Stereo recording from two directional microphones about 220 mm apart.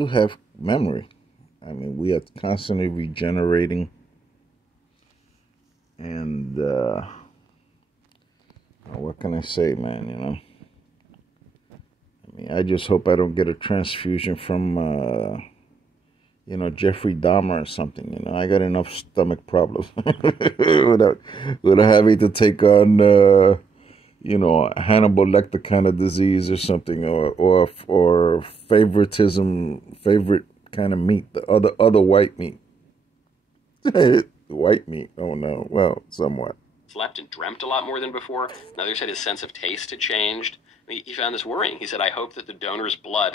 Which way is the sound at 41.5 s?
30° left (ahead or behind).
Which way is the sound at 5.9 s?
30° left (ahead or behind).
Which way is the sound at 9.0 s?
20° left (ahead or behind).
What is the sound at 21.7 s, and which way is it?
Speech, 20° left (ahead or behind).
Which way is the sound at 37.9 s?
30° left (ahead or behind).